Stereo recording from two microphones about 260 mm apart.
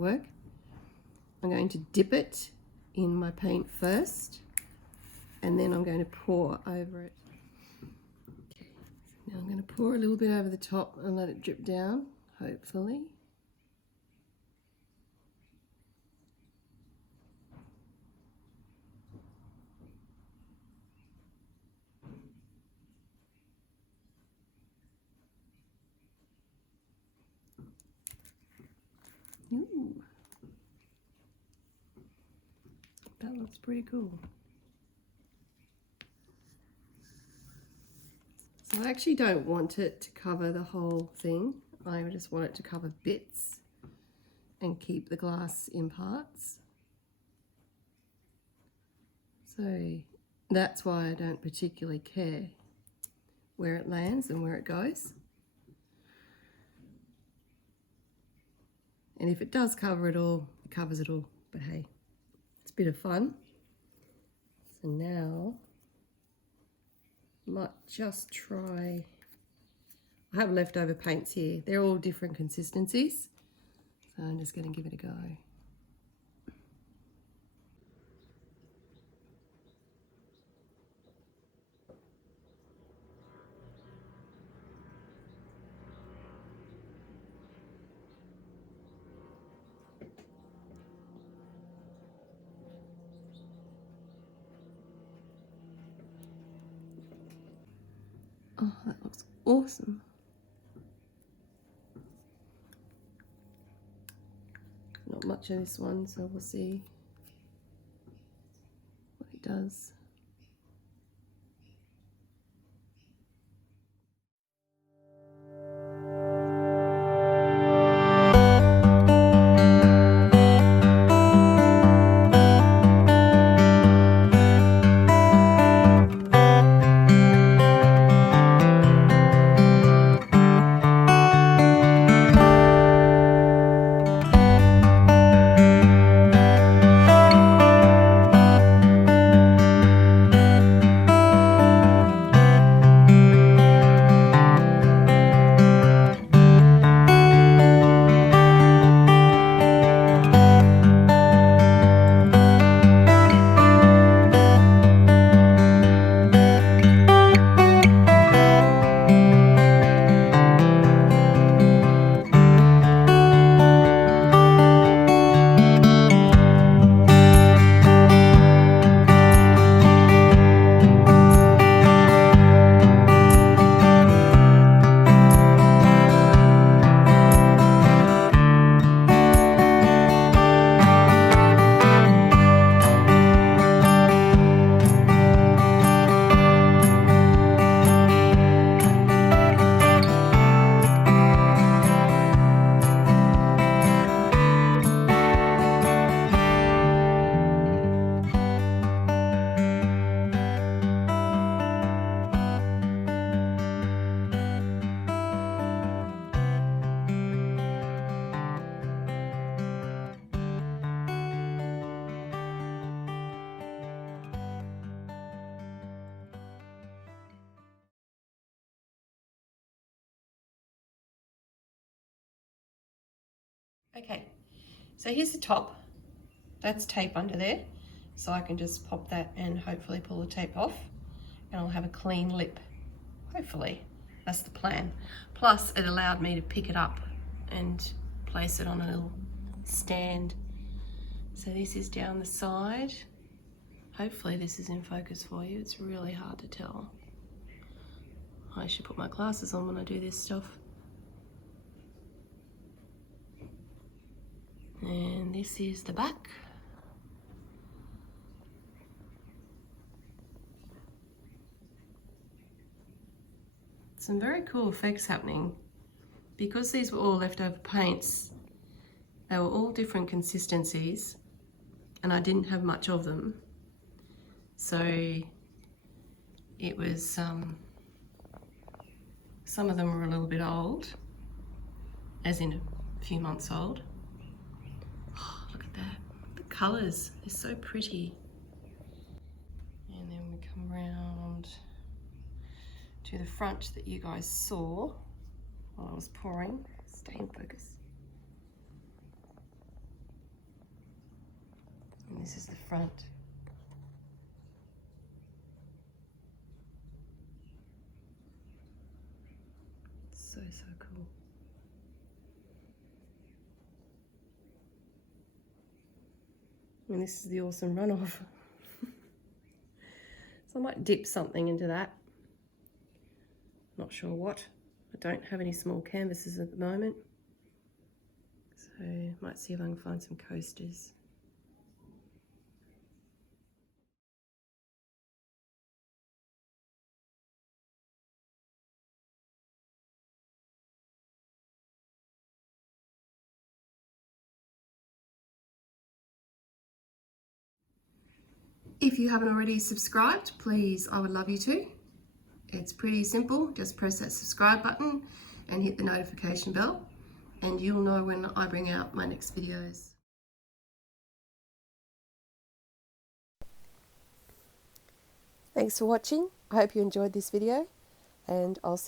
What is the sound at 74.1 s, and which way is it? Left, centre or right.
Speech, left.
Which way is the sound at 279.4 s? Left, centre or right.
Centre.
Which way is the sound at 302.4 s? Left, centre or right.
Centre.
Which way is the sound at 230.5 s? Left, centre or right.
Centre.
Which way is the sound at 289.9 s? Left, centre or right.
Centre.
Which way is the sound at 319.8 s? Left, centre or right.
Centre.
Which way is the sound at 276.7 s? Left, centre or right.
Centre.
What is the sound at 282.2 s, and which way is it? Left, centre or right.
A woman's voice, centre.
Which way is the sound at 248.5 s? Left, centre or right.
Centre.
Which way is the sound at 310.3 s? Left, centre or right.
Centre.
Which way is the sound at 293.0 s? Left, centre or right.
Centre.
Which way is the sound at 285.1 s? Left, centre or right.
Centre.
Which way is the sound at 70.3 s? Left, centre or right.
Left.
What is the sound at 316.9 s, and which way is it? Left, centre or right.
A woman's voice, centre.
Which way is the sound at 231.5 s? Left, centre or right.
Centre.